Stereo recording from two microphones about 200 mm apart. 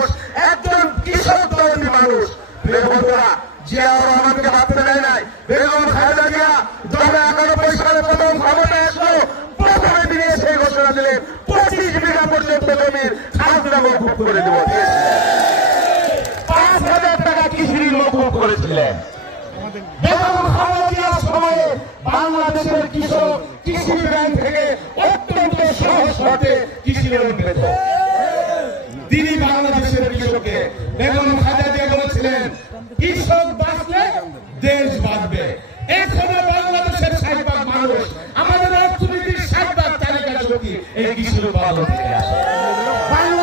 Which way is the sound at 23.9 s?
60° right (ahead or behind).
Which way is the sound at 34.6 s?
65° right (ahead or behind).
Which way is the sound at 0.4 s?
55° left (ahead or behind).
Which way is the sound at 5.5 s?
55° left (ahead or behind).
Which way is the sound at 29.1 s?
60° right (ahead or behind).